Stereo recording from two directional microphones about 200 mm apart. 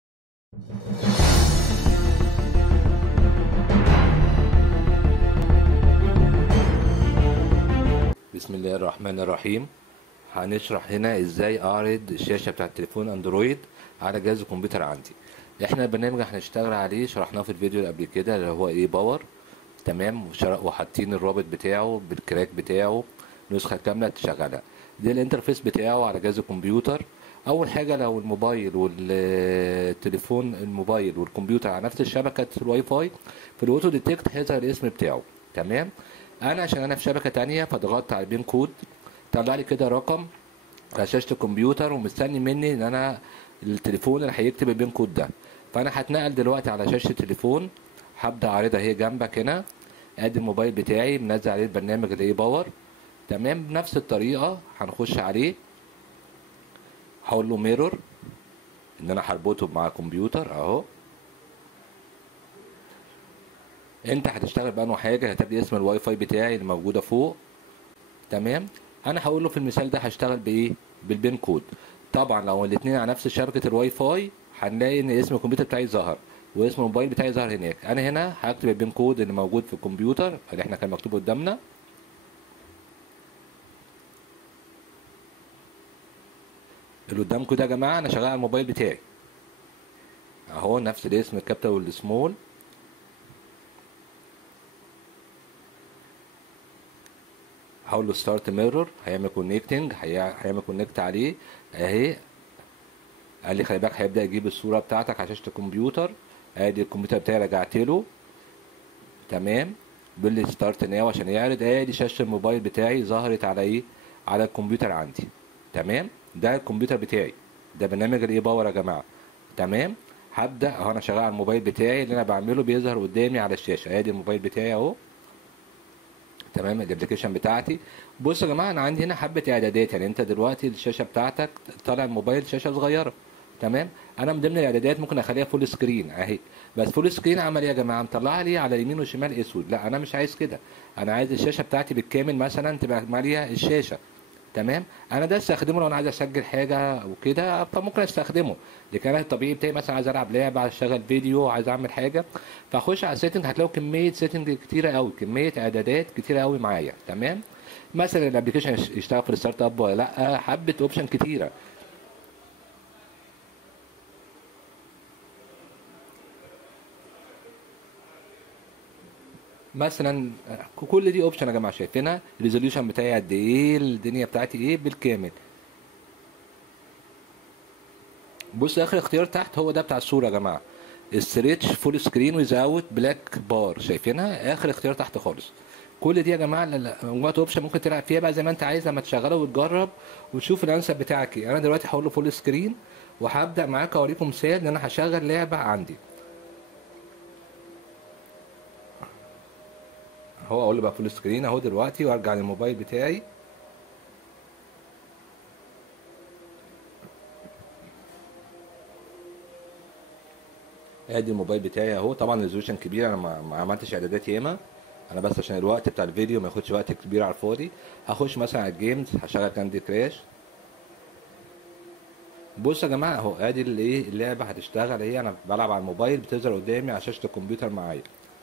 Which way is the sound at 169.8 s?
45° right (ahead or behind).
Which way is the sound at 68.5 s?
45° right (ahead or behind).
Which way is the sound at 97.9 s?
45° right (ahead or behind).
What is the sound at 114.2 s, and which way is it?
Speech, 45° right (ahead or behind).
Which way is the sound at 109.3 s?
50° right (ahead or behind).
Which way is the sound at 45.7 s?
50° right (ahead or behind).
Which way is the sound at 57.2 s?
50° right (ahead or behind).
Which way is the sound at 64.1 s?
45° right (ahead or behind).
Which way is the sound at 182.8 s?
55° right (ahead or behind).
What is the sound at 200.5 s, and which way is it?
Speech, 50° right (ahead or behind).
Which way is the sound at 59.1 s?
50° right (ahead or behind).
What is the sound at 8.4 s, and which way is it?
Speech, 35° right (ahead or behind).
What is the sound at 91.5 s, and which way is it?
Speech, 45° right (ahead or behind).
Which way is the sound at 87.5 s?
50° right (ahead or behind).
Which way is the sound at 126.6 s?
45° right (ahead or behind).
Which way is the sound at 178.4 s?
50° right (ahead or behind).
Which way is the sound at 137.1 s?
45° right (ahead or behind).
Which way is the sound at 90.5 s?
45° right (ahead or behind).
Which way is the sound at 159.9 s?
45° right (ahead or behind).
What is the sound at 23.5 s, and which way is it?
A man's voice, 50° right (ahead or behind).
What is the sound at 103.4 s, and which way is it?
Speech, 50° right (ahead or behind).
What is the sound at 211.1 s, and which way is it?
Speech, 30° right (ahead or behind).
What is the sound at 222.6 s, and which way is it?
Speech, 40° right (ahead or behind).